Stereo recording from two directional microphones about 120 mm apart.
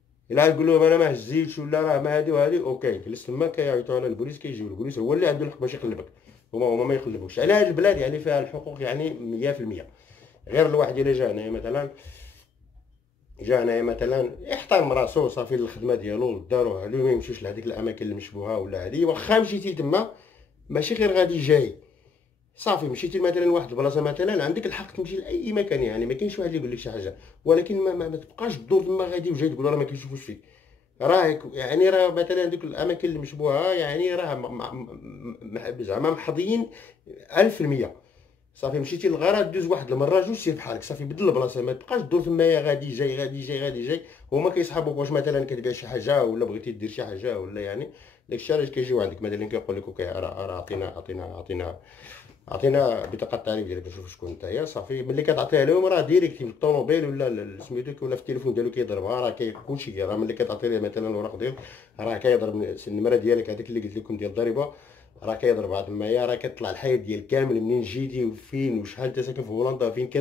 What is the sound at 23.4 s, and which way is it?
Speech, 10° left (ahead or behind).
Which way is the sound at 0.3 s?
20° left (ahead or behind).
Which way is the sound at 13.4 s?
10° left (ahead or behind).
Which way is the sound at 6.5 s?
5° left (ahead or behind).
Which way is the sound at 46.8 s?
10° left (ahead or behind).